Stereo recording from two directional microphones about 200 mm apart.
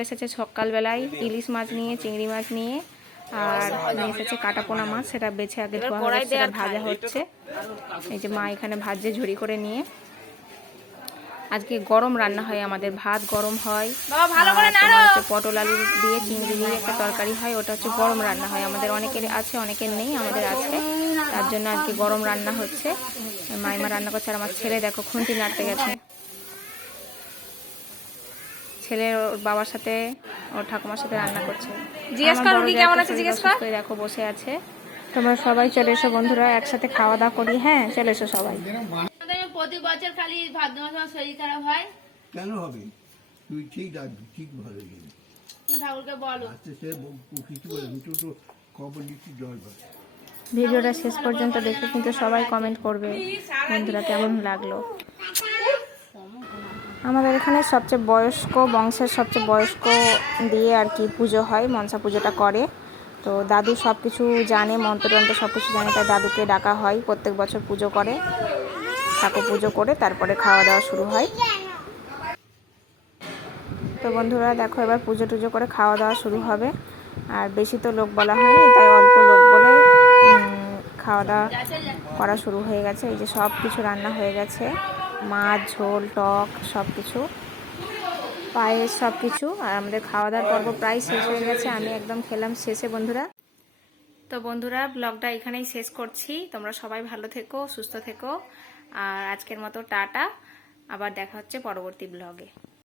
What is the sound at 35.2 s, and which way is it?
A woman's voice, 25° left (ahead or behind).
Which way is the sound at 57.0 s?
15° left (ahead or behind).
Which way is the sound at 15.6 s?
10° right (ahead or behind).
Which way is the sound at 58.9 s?
15° right (ahead or behind).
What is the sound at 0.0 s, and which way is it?
A woman's voice, centre (ahead or behind).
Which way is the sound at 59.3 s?
15° left (ahead or behind).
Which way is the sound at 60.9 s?
10° right (ahead or behind).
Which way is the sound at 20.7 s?
Centre (ahead or behind).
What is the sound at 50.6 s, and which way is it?
A woman's voice, 15° left (ahead or behind).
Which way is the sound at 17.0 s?
5° left (ahead or behind).